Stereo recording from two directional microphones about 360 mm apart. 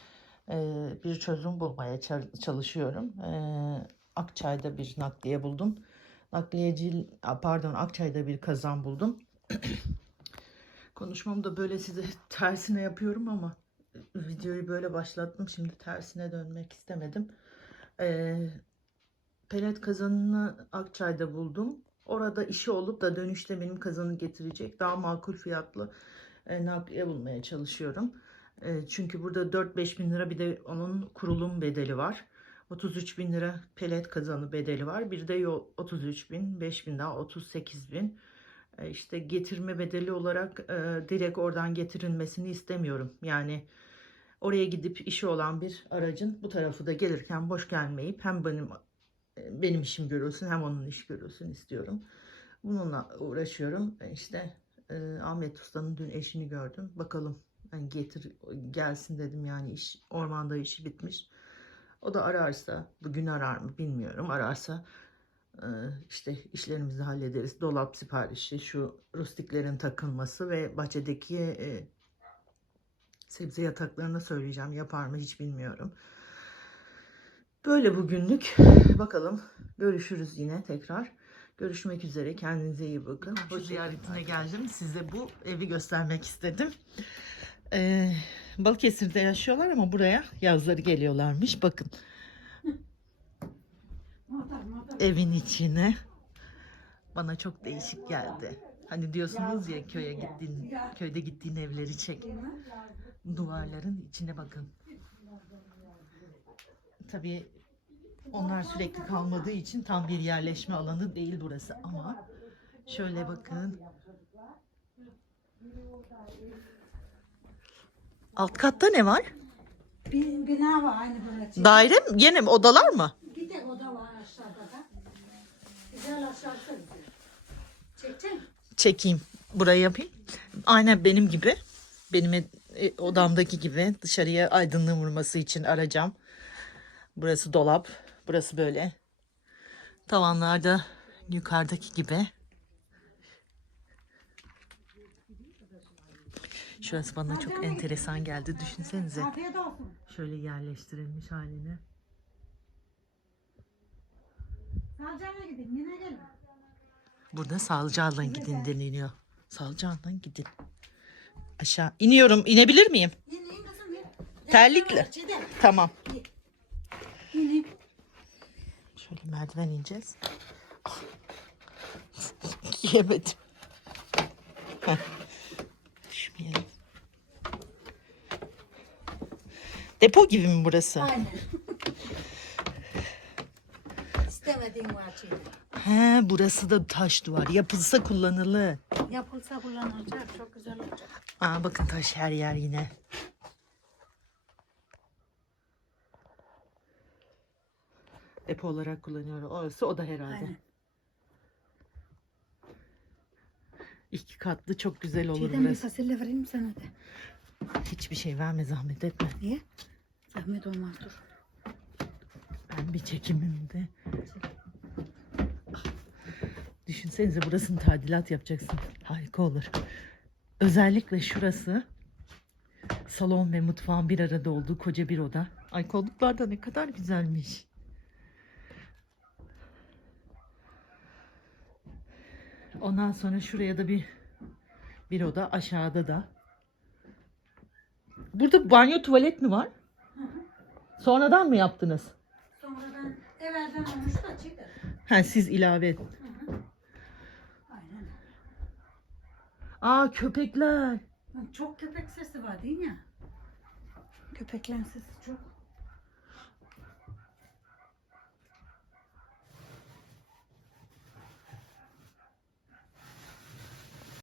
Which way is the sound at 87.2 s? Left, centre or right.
Centre.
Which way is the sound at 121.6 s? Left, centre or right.
Centre.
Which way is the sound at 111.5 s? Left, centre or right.
Centre.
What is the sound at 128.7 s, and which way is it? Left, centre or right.
Speech, centre.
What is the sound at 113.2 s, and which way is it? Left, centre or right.
A woman's voice, centre.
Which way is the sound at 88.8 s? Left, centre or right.
Left.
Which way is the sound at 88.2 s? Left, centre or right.
Left.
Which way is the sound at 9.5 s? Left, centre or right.
Centre.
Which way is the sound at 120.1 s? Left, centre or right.
Left.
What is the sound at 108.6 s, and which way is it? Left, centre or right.
Speech, left.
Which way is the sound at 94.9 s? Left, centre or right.
Centre.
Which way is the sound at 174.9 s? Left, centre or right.
Centre.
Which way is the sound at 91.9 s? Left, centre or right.
Centre.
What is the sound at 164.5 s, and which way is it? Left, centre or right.
Speech, left.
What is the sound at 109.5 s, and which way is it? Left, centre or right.
Speech, left.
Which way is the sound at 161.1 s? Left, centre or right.
Centre.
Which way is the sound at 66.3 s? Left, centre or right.
Centre.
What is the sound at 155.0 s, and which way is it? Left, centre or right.
Speech, centre.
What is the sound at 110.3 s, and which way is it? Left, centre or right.
Speech, left.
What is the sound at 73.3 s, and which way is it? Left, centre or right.
Speech, centre.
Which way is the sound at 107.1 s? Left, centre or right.
Left.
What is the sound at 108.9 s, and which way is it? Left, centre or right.
A man's voice, centre.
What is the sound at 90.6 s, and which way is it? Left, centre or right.
A man's voice, centre.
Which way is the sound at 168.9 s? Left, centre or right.
Centre.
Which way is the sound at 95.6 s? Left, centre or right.
Left.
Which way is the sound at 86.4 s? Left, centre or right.
Left.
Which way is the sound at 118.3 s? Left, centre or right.
Centre.